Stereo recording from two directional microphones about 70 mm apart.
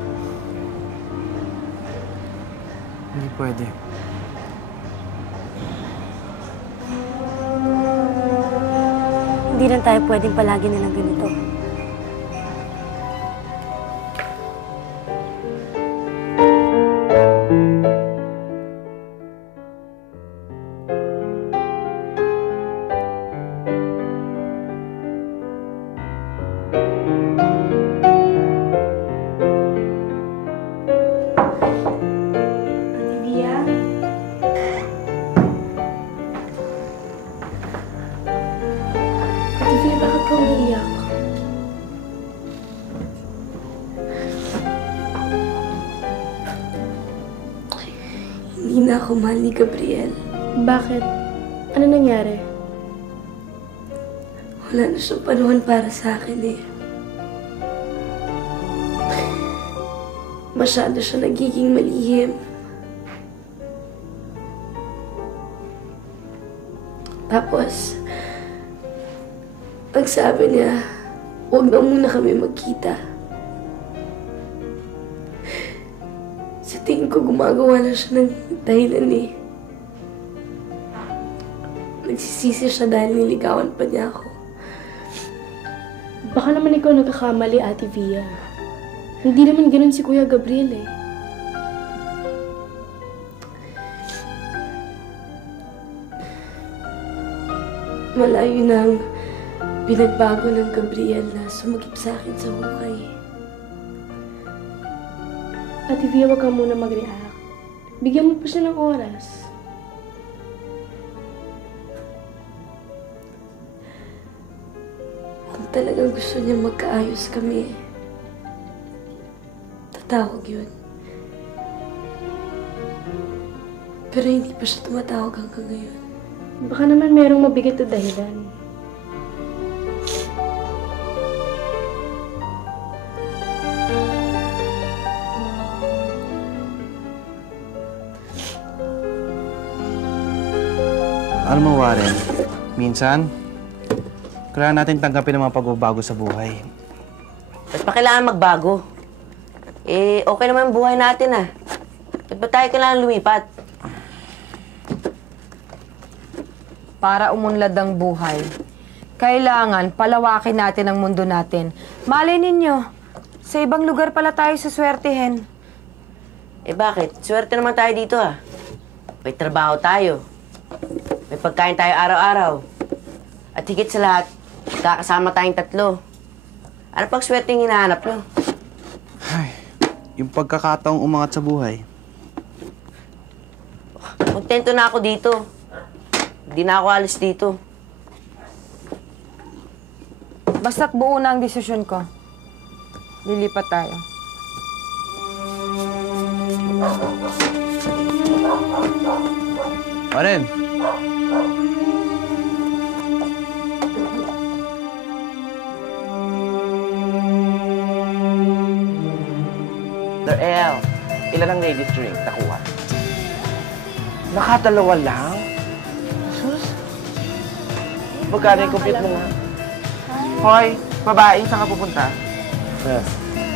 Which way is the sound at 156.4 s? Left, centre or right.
Right.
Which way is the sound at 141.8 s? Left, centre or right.
Right.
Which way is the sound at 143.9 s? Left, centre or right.
Right.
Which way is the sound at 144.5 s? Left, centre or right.
Right.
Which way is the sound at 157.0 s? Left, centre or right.
Right.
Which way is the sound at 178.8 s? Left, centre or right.
Right.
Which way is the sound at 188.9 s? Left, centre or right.
Right.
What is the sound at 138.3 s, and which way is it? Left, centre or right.
Music, right.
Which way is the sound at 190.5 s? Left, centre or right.
Right.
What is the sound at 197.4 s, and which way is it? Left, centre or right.
Music, right.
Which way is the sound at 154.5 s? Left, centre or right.
Right.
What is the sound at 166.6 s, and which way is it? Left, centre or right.
A woman's voice, right.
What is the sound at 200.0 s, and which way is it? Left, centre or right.
Speech, right.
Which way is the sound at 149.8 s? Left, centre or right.
Right.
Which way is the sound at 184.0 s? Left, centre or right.
Right.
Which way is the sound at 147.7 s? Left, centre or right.
Right.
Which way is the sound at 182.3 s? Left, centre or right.
Right.